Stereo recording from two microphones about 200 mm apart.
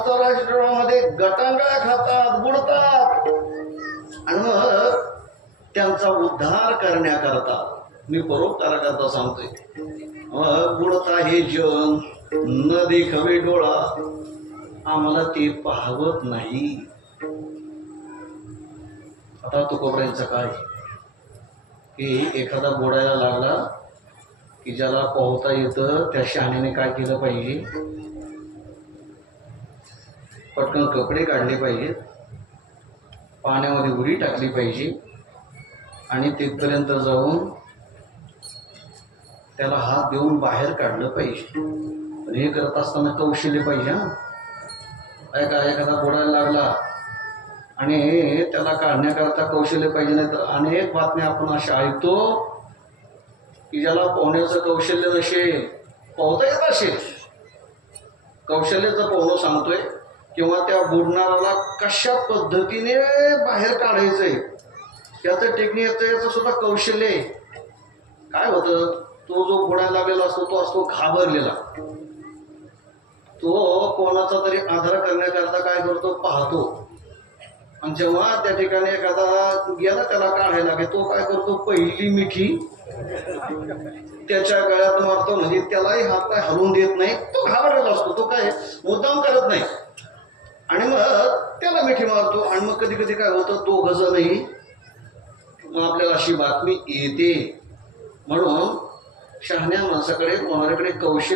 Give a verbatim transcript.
राष्ट्रामध्ये गटांगळ्या खातात, बुडतात आणि मग त्यांचा उद्धार करण्याकरता मी परोपकाराकरता सांगतोय, मग बुडता हे जन न देखावे डोळा, आम्हाला ते पाहवत नाही. आता तुकोबऱ्यांचं काय की एखादा बोडायला लागला की ज्याला पोहता येतं त्या शहाण्याने काय केलं पाहिजे, पटकन कपडे काढले पाहिजेत, पाण्यामध्ये उडी टाकली पाहिजे आणि तिथपर्यंत जाऊन त्याला हात देऊन बाहेर काढलं पाहिजे. पण हे करत असताना कौशल्य पाहिजे. हा ऐका, एखादा बोडायला लागला आणि त्याला काढण्याकरता कौशल्य पाहिजे. नाही तर अनेक बातम्या आपण अशा ऐकतो की ज्याला पोहण्याचं कौशल्य नसेल, पोहता येत असेल, कौशल्याचं पोहणं सांगतोय, किंवा त्या बुडणाऱ्याला कशा पद्धतीने बाहेर काढायचंय त्याचं टेक्निक येतं, याचं सुद्धा कौशल्य आहे. काय होतं, तो जो बुडायला लागलेला असतो तो असतो घाबरलेला, तो कोणाचा तरी आधार करण्याकरता काय करतो, पाहतो. आणि जेव्हा त्या ठिकाणी एखादा गेला त्याला काढायला की तो काय करतो, पहिली मिठी त्याच्या गळ्यात मारतो, म्हणजे त्यालाही हात पाय हलवून देत नाही. तो घाबरलेला असतो, तो काय मुद्दाम करत नाही आणि मग त्याला मिठी मारतो. आणि मग कधी कधी काय होतं, तो गजरही मग आपल्याला अशी बातमी येते. म्हणून शहाण्या माणसाकडे कोणाकडे कौशल्य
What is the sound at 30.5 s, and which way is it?
Speech, 45° right (ahead or behind).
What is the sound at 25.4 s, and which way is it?
Speech, 45° right (ahead or behind).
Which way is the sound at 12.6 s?
40° right (ahead or behind).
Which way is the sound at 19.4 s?
45° right (ahead or behind).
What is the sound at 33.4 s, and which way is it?
Speech, 45° right (ahead or behind).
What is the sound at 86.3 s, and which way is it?
A man's voice, 40° right (ahead or behind).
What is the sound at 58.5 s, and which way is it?
A man's voice, 40° right (ahead or behind).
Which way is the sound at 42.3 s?
40° right (ahead or behind).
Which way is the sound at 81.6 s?
40° right (ahead or behind).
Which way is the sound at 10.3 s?
40° right (ahead or behind).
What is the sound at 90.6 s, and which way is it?
A man's voice, 40° right (ahead or behind).